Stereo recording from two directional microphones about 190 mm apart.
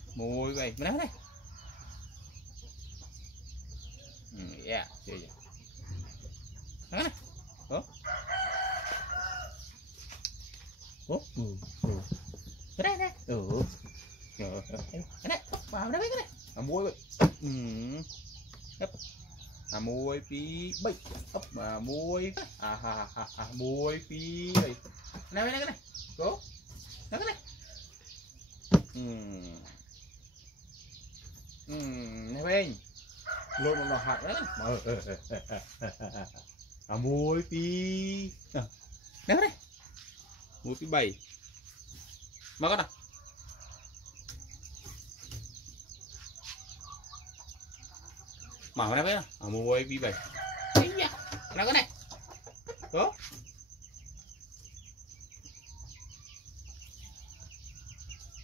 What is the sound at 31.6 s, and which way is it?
Speech, 50° left (ahead or behind).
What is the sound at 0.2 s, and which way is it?
Speech, 60° left (ahead or behind).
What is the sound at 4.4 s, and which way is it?
Speech, 60° left (ahead or behind).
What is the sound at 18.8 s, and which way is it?
Speech, 55° left (ahead or behind).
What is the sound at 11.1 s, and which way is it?
Speech, 55° left (ahead or behind).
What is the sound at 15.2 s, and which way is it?
Speech, 45° left (ahead or behind).